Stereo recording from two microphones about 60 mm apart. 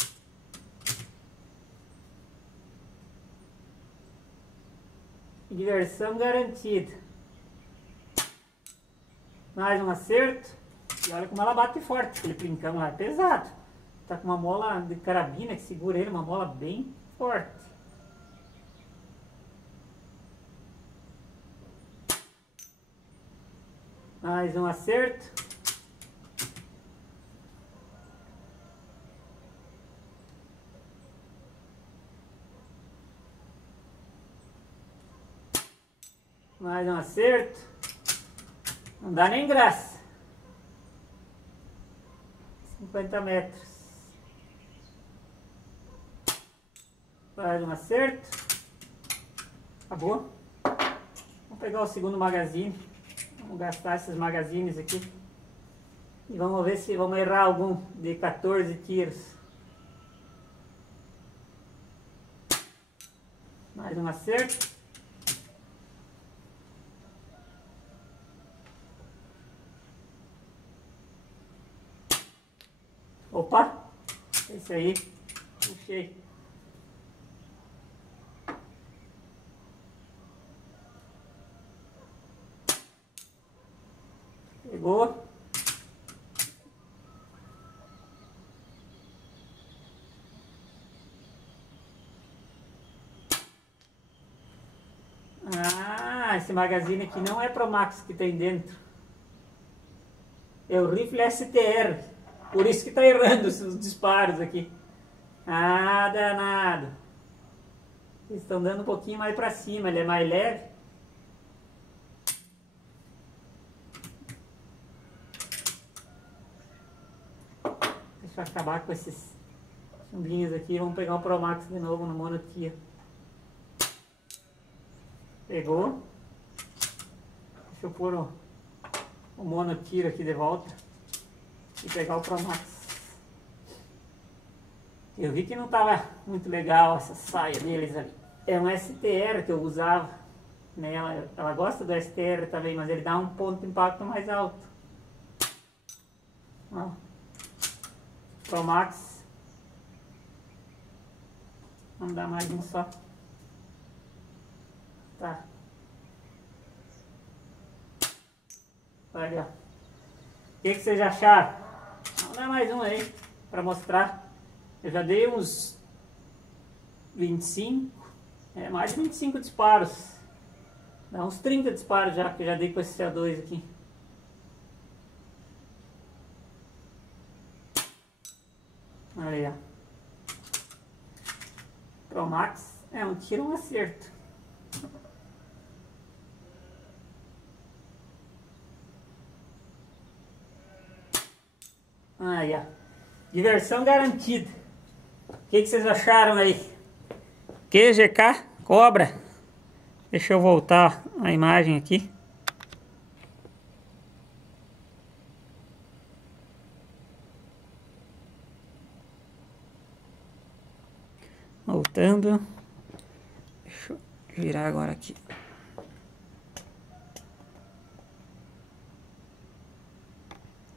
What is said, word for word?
Inversão garantida. Mais um acerto. E olha como ela bate forte. Aquele princão lá é pesado. Tá com uma mola de carabina que segura ele. Uma mola bem forte. Mais um acerto. Mais um acerto. Não dá nem graça. cinquenta metros. Mais um acerto. Acabou. Vamos pegar o segundo magazine. Vamos gastar esses magazines aqui. E vamos ver se vamos errar algum de quatorze tiros. Mais um acerto. Opa! Esse aí. Puxei. Pegou. Ah, esse magazine aqui não é Pro Max que tem dentro. É o rifle S T R. Por isso que tá errando os disparos aqui. Ah, danado. Eles estão dando um pouquinho mais pra cima, ele é mais leve. Deixa eu acabar com esses chumbinhos aqui. Vamos pegar um Pro Max de novo no monotia. Pegou. Deixa eu pôr o, o monotiro aqui de volta. E pegar o Pro Max. Eu vi que não estava muito legal essa saia deles ali. É um S T R que eu usava. Né? Ela, ela gosta do S T R também, mas ele dá um ponto de impacto mais alto. Ó. Pro Max. Vamos dar mais um só. Tá. Olha. O que, que vocês acharam? Vamos dar mais um aí, para mostrar. Eu já dei uns vinte e cinco, é, mais de vinte e cinco disparos. Dá uns trinta disparos já, que eu já dei com esse C A dois aqui. Olha aí, ó. Pro Max é um tiro, um acerto. Aí, ó. Diversão garantida. O que, que vocês acharam aí? Q G K Cobra. Deixa eu voltar a imagem aqui. Voltando. Deixa eu virar agora aqui.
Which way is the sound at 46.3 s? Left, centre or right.
Left.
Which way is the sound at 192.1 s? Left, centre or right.
Left.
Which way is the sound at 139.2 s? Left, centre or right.
Left.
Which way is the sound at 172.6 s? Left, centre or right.
Left.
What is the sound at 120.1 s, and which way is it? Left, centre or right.
Speech, left.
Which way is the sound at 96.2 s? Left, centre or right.
Left.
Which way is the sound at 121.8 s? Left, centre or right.
Left.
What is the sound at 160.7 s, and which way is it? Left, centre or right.
Speech, left.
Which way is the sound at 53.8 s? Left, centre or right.
Left.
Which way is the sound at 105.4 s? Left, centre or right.
Left.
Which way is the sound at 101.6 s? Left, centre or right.
Left.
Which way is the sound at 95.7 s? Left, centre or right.
Left.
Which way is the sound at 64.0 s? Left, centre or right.
Left.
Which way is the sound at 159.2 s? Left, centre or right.
Left.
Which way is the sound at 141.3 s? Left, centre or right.
Left.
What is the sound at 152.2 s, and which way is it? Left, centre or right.
Speech, left.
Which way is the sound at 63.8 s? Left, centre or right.
Left.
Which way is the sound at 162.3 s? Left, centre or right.
Left.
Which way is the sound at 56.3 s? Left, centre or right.
Left.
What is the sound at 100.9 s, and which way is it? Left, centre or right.
A woman's voice, left.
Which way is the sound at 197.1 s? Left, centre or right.
Centre.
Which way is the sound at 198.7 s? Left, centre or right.
Centre.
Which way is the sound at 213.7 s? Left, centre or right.
Centre.